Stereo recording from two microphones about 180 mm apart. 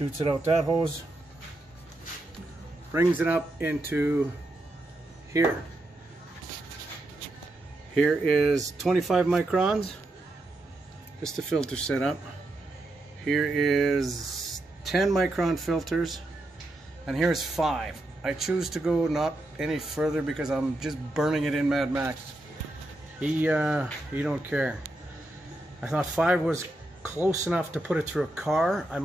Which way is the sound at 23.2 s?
5° right (ahead or behind).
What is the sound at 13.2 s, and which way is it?
Speech, centre (ahead or behind).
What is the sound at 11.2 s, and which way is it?
Speech, 5° left (ahead or behind).